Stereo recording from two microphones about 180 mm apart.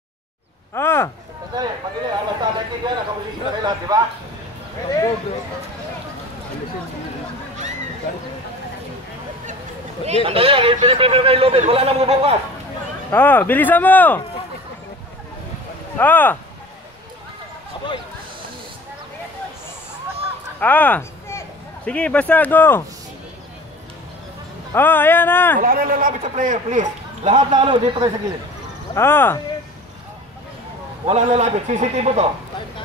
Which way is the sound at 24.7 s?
10° left (ahead or behind).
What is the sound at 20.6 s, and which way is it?
Speech, 10° left (ahead or behind).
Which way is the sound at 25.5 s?
50° right (ahead or behind).